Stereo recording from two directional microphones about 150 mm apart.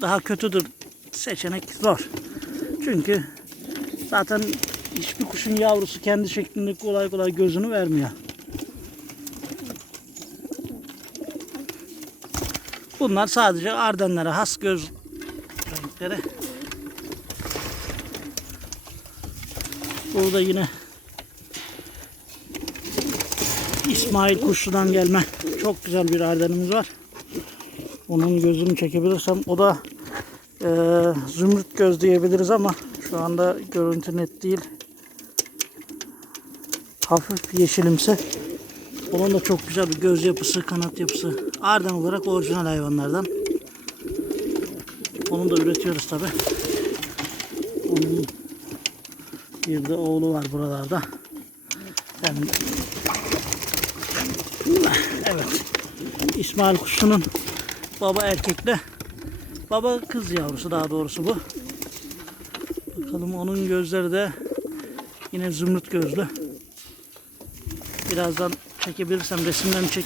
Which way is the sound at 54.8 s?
85° left.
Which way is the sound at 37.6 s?
5° left (ahead or behind).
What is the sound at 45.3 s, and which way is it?
Speech, 10° right (ahead or behind).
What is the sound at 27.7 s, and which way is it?
Speech, 60° left (ahead or behind).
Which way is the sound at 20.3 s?
40° left (ahead or behind).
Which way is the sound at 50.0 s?
20° left (ahead or behind).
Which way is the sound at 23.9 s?
50° left (ahead or behind).